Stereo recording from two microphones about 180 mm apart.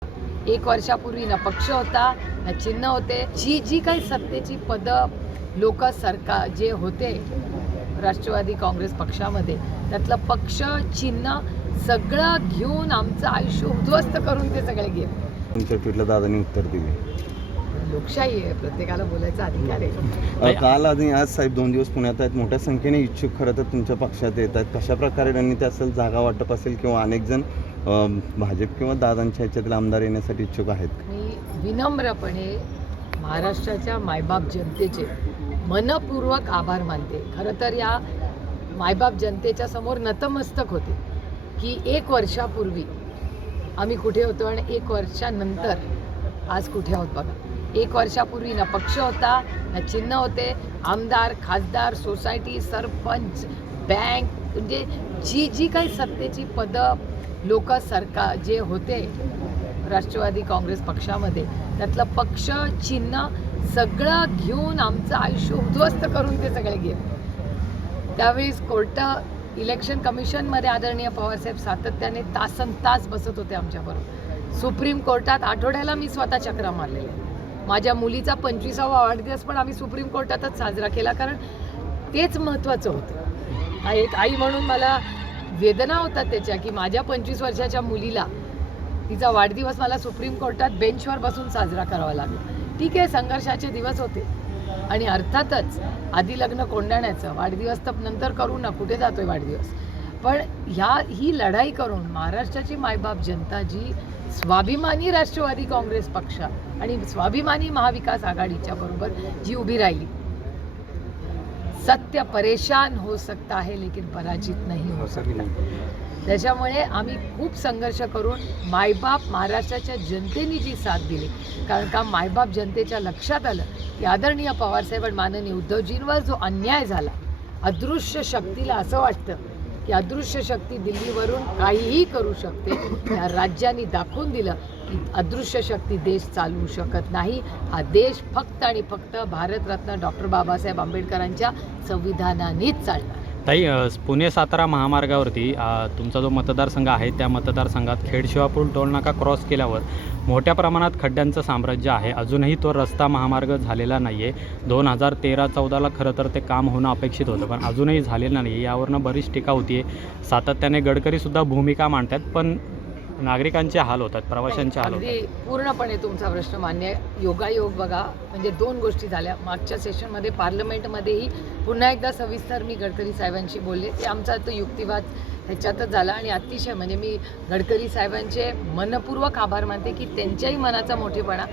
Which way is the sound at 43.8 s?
15° left (ahead or behind).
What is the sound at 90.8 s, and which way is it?
Speech, 5° left (ahead or behind).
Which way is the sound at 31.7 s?
10° left (ahead or behind).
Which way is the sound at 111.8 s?
10° left (ahead or behind).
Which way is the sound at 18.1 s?
10° left (ahead or behind).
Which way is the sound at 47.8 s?
10° left (ahead or behind).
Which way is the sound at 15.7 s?
55° left (ahead or behind).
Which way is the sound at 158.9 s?
5° right (ahead or behind).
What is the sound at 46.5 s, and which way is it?
Speech, 15° left (ahead or behind).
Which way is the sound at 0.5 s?
10° left (ahead or behind).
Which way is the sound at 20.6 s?
55° left (ahead or behind).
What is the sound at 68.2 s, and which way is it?
Speech, 10° left (ahead or behind).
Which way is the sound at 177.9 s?
10° left (ahead or behind).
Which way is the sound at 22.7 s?
60° left (ahead or behind).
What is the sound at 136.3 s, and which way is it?
Speech, 10° left (ahead or behind).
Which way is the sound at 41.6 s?
15° left (ahead or behind).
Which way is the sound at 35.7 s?
15° left (ahead or behind).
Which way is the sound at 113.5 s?
10° left (ahead or behind).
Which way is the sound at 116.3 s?
10° left (ahead or behind).